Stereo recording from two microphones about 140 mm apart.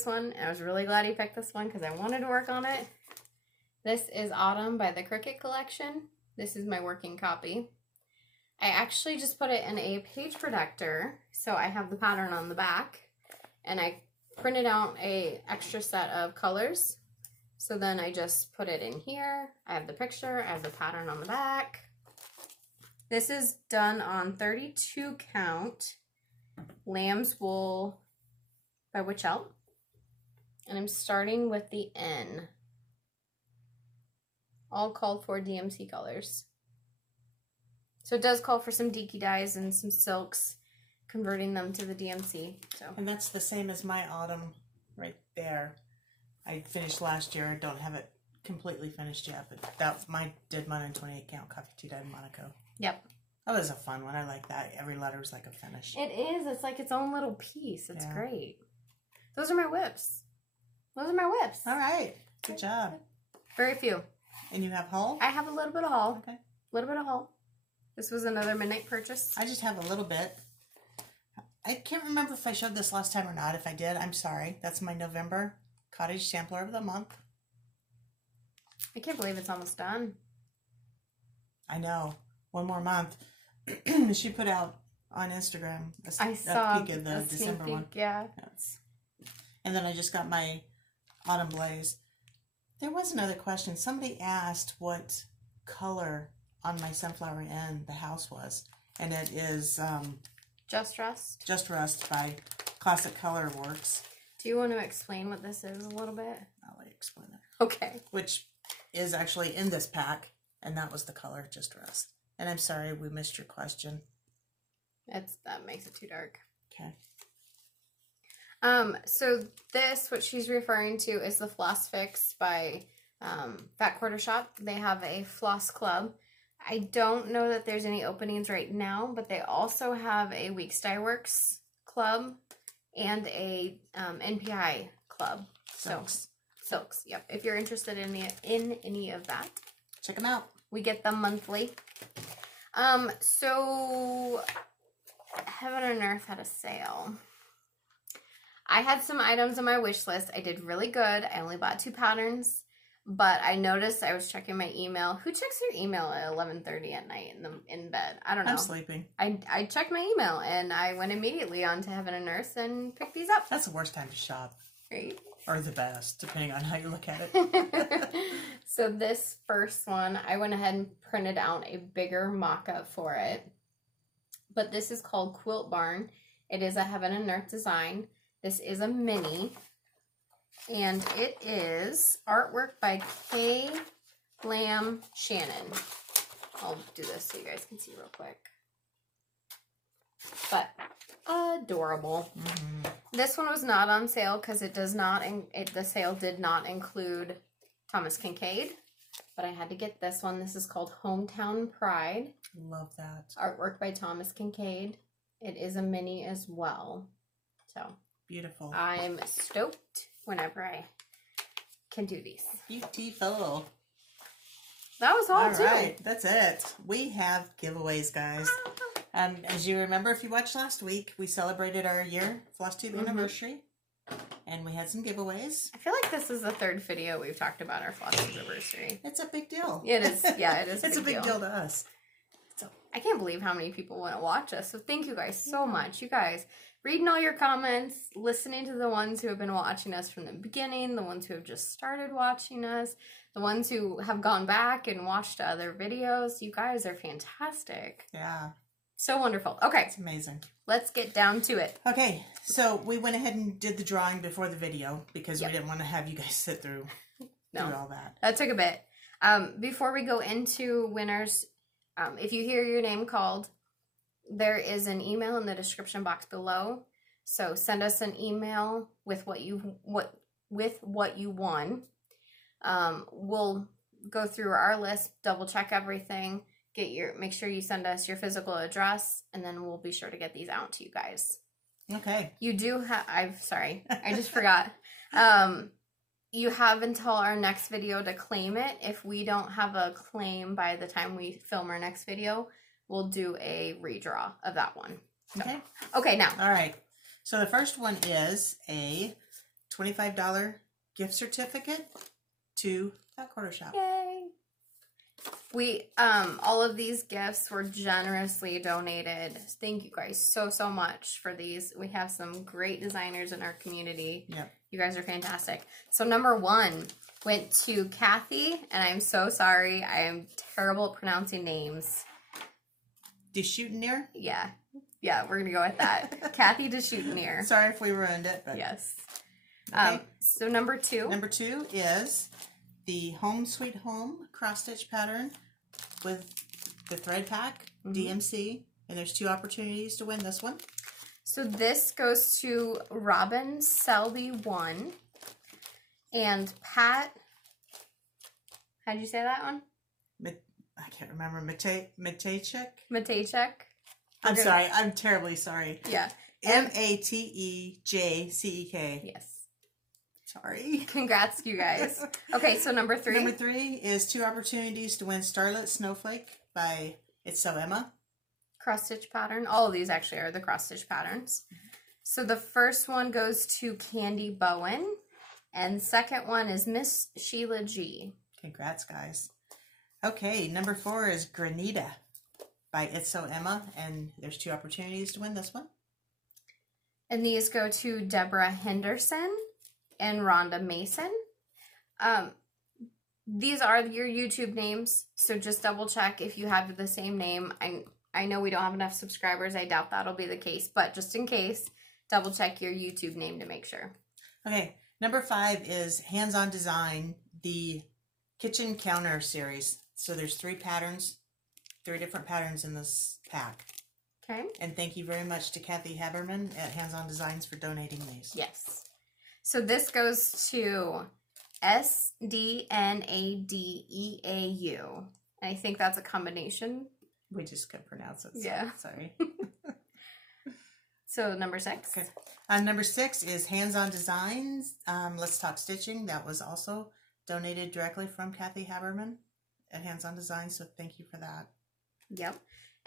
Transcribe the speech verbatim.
one, and I was really glad he picked this one because I wanted to work on it. This is Autumn by the Cricut Collection. This is my working copy. I actually just put it in a page protector, so I have the pattern on the back, and I printed out a extra set of colors. So then I just put it in here. I have the picture, I have the pattern on the back. This is done on thirty-two count lamb's wool by Wichelt. And I'm starting with the N. All called for D M C colors. So it does call for some Diki dyes and some silks, converting them to the D M C. So. And that's the same as my Autumn right there. I finished last year. I don't have it completely finished yet, but that mine did mine in twenty-eight count coffee tea dyed Monaco. Yep. That was a fun one. I like that. Every letter is like a finish. It is. It's like its own little piece. It's yeah. great. Those are my whips. Those are my whips. All right. Good job. Very few. And you have haul? I have a little bit of haul. Okay. A little bit of haul. This was another midnight purchase. I just have a little bit. I can't remember if I showed this last time or not. If I did, I'm sorry. That's my November Cottage Sampler of the Month. I can't believe it's almost done. I know. One more month. She put out on Instagram a, I saw a peek of the a December peek, one. Yeah. Yes. And then I just got my Autumn Blaze. There was another question. Somebody asked what color on my Sunflower Inn the house was. And it is um, Just Rust. Just Rust by Classic Color Works. Do you want to explain what this is a little bit? I'll let you explain it. Okay. Which is actually in this pack. And that was the color, Just Rust. And I'm sorry we missed your question. It's, that makes it too dark. Okay. Um, so this, what she's referring to, is the Floss Fix by um, Fat Quarter Shop. They have a floss club. I don't know that there's any openings right now, but they also have a Weeks Dye Works club and a um, N P I club. Silks. So, silks, yep. If you're interested in, the, in any of that, check them out. We get them monthly. Um, so Heaven and Earth had a sale. I had some items on my wish list. I did really good. I only bought two patterns, but I noticed I was checking my email. Who checks their email at eleven thirty at night in the in bed? I don't know. I'm sleeping. I, I checked my email, and I went immediately on to Heaven and Earth and picked these up. That's the worst time to shop. Right. Or the best, depending on how you look at it. So this first one, I went ahead and printed out a bigger mock-up for it. But this is called Quilt Barn. It is a Heaven and Earth design. This is a mini. And it is artwork by Kay Lamb Shannon. I'll do this so you guys can see real quick. But adorable. Mm-hmm. This one was not on sale because it does not, in, it, the sale did not include Thomas Kincaid, but I had to get this one. This is called Hometown Pride. Love that. Artwork by Thomas Kincaid. It is a mini as well. So beautiful. I'm stoked whenever I can do these. Beautiful. That was all, all too. All right, that's it. We have giveaways, guys. Um, as you remember, if you watched last week, we celebrated our year FlossTube mm-hmm. anniversary, and we had some giveaways. I feel like this is the third video we've talked about our FlossTube anniversary. It's a big deal. It is, yeah, it is. A it's big a big deal. deal to us. So I can't believe how many people want to watch us. So thank you guys so much. You guys, reading all your comments, listening to the ones who have been watching us from the beginning, the ones who have just started watching us, the ones who have gone back and watched other videos. You guys are fantastic. Yeah. So wonderful. Okay. It's amazing. Let's get down to it. Okay. So we went ahead and did the drawing before the video because yep. we didn't want to have you guys sit through, no, through all that. That took a bit. Um, before we go into winners, um, if you hear your name called, there is an email in the description box below. So send us an email with what you what with what you won. Um, we'll go through our list, double check everything, get your make sure you send us your physical address, and then we'll be sure to get these out to you guys. Okay. You do have I'm sorry, I just forgot. Um You have until our next video to claim it. If we don't have a claim by the time we film our next video, we'll do a redraw of that one. So, okay. Okay, now. All right. So the first one is a twenty-five dollar gift certificate to Fat Quarter Shop. Yay. We, um, all of these gifts were generously donated. Thank you guys so, so much for these. We have some great designers in our community. Yep. You guys are fantastic. So number one went to Kathy, and I'm so sorry. I am terrible at pronouncing names. Deschutinier? Yeah. Yeah, we're going to go with that. Kathy Deschutinier. Sorry if we ruined it. But... Yes. Okay. Um, so number two. Number two is the Home Sweet Home cross-stitch pattern with the thread pack, mm-hmm. D M C, and there's two opportunities to win this one. So this goes to Robin Selby one and Pat, how'd you say that one? I can't remember, Matejchik? Matejchik. I'm okay. sorry, I'm terribly sorry. Yeah. M A T E J C E K. Yes. Sorry. Congrats, you guys. Okay, so number three. Number three is two opportunities to win Starlit Snowflake by It's So Emma. Cross stitch pattern. All of these actually are the cross stitch patterns. So the first one goes to Candy Bowen, and the second one is Miss Sheila G. Congrats, guys. Okay, number four is Granita by It's So Emma, and there's two opportunities to win this one. And these go to Deborah Henderson and Rhonda Mason. Um, these are your YouTube names, so just double check if you have the same name. I I know we don't have enough subscribers. I doubt that'll be the case, but just in case, double check your YouTube name to make sure. Okay, number five is Hands On Design, the Kitchen Counter series. So there's three patterns, three different patterns in this pack. Okay. And thank you very much to Kathy Haberman at Hands On Designs for donating these. Yes. So this goes to S D N A D E A U. And I think that's a combination. We just couldn't pronounce it. So yeah. Sorry. So number six. Okay. Uh, number six is Hands On Designs. Um, Let's Talk Stitching. That was also donated directly from Kathy Haberman at Hands On Designs. So thank you for that. Yep.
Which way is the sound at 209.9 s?
20° left (ahead or behind).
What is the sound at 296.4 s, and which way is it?
Speech, 30° right (ahead or behind).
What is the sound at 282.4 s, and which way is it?
A woman's voice, 20° left (ahead or behind).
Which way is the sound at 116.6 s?
30° right (ahead or behind).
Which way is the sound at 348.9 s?
15° left (ahead or behind).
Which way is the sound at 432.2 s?
30° right (ahead or behind).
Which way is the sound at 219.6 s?
40° right (ahead or behind).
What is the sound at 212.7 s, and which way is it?
Speech, 35° right (ahead or behind).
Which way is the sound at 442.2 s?
20° left (ahead or behind).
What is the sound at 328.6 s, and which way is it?
A woman's voice, 15° left (ahead or behind).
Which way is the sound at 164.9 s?
20° left (ahead or behind).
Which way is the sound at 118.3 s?
20° left (ahead or behind).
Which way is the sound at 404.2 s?
30° right (ahead or behind).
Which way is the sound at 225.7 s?
15° left (ahead or behind).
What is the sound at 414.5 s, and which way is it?
Speech, 35° right (ahead or behind).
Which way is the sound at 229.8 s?
15° left (ahead or behind).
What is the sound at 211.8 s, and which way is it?
Speech, 25° left (ahead or behind).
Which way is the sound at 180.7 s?
20° left (ahead or behind).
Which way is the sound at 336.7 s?
25° right (ahead or behind).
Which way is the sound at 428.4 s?
20° left (ahead or behind).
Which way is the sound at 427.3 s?
25° right (ahead or behind).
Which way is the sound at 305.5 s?
20° left (ahead or behind).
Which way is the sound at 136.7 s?
20° left (ahead or behind).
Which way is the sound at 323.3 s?
25° right (ahead or behind).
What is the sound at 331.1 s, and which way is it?
Speech, 30° right (ahead or behind).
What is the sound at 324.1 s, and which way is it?
Speech, 15° left (ahead or behind).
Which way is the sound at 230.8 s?
25° right (ahead or behind).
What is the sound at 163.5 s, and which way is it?
Speech, 30° right (ahead or behind).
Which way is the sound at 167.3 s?
20° left (ahead or behind).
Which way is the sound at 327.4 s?
30° right (ahead or behind).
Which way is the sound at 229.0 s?
30° right (ahead or behind).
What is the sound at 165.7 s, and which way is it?
Speech, 30° right (ahead or behind).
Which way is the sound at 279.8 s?
20° left (ahead or behind).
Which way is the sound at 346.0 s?
20° left (ahead or behind).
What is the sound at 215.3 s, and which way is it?
Speech, 25° right (ahead or behind).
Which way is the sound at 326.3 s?
20° left (ahead or behind).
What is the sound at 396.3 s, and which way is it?
Speech, 20° left (ahead or behind).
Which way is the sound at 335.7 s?
30° right (ahead or behind).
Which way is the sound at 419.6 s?
25° left (ahead or behind).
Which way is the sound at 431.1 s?
20° left (ahead or behind).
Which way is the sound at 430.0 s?
20° left (ahead or behind).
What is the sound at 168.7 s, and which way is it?
Speech, 35° left (ahead or behind).